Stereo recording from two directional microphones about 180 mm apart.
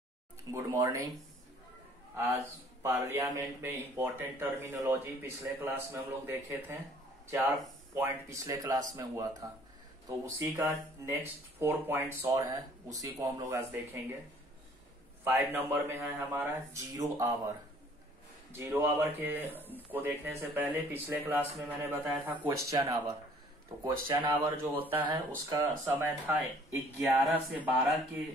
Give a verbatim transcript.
Good morning. आज parliament में important terminology पिछले क्लास में हम लोग देखे थे, चार पॉइंट पिछले क्लास में हुआ था, तो उसी का नेक्स्ट फोर पॉइंट्स और है, उसी को हम लोग आज देखेंगे। फाइव नंबर में है हमारा जीरो आवर। जीरो आवर के को देखने से पहले पिछले क्लास में मैंने बताया था क्वेश्चन आवर। तो क्वेश्चन आवर जो होता है उसका समय था ग्यारह से बारह के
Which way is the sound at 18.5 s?
15° right (ahead or behind).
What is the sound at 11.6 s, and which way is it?
Speech, 10° right (ahead or behind).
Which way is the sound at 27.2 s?
10° right (ahead or behind).